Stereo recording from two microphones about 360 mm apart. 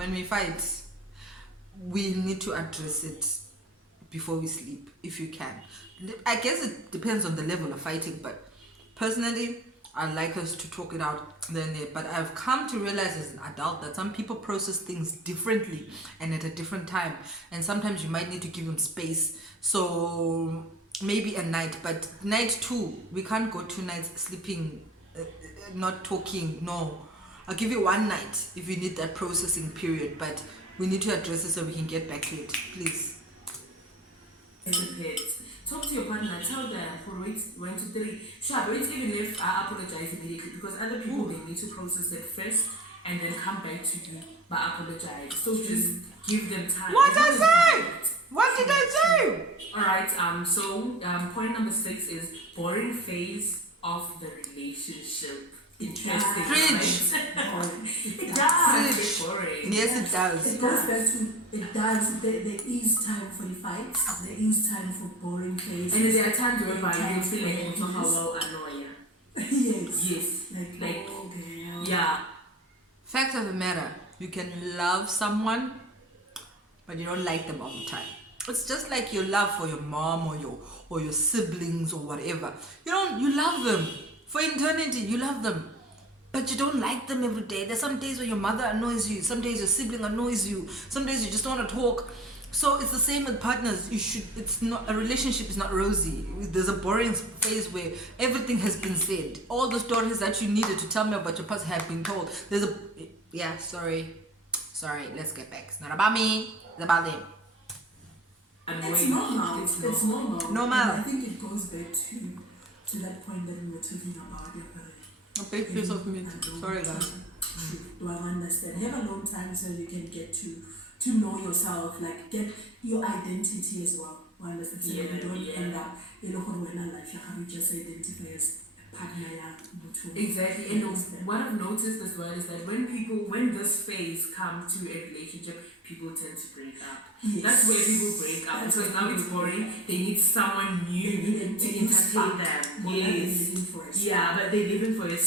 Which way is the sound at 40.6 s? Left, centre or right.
Centre.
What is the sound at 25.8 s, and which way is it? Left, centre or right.
Speech, centre.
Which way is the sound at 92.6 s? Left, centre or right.
Centre.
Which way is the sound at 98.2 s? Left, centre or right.
Centre.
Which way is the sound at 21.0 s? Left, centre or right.
Centre.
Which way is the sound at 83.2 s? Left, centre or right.
Centre.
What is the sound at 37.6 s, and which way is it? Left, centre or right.
A man's voice, centre.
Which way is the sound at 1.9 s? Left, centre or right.
Centre.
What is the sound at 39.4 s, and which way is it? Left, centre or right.
A man's voice, centre.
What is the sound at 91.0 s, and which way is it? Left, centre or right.
Speech, centre.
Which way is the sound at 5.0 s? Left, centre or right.
Centre.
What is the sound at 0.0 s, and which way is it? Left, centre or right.
Speech, centre.